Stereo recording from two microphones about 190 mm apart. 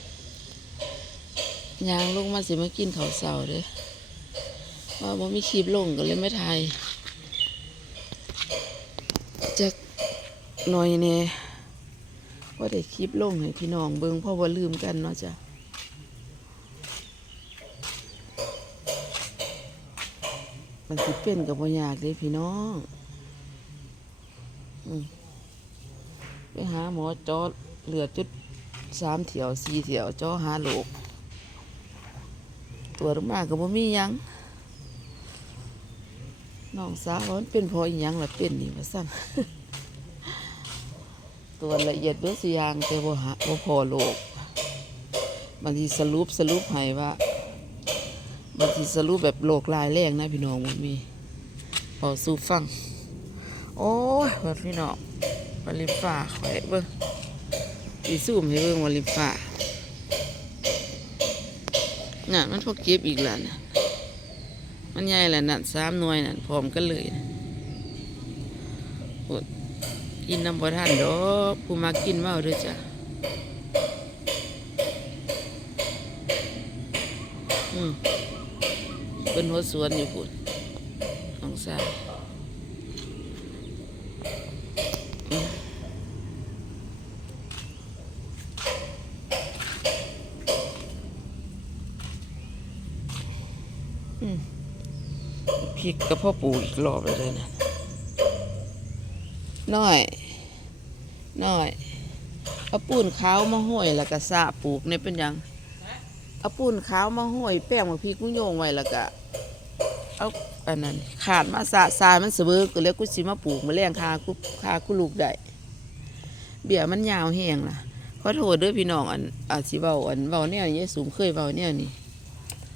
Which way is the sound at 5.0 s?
25° left (ahead or behind).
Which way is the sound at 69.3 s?
Centre (ahead or behind).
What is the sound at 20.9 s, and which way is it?
Speech, 15° right (ahead or behind).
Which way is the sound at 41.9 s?
20° right (ahead or behind).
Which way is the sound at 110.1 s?
10° left (ahead or behind).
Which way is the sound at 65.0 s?
10° right (ahead or behind).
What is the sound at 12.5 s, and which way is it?
Speech, 15° right (ahead or behind).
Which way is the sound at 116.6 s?
15° right (ahead or behind).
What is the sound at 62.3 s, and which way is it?
Speech, 15° right (ahead or behind).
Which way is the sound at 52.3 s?
25° right (ahead or behind).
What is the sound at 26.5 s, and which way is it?
Speech, 20° right (ahead or behind).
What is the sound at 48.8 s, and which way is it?
Speech, 20° right (ahead or behind).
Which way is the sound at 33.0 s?
15° right (ahead or behind).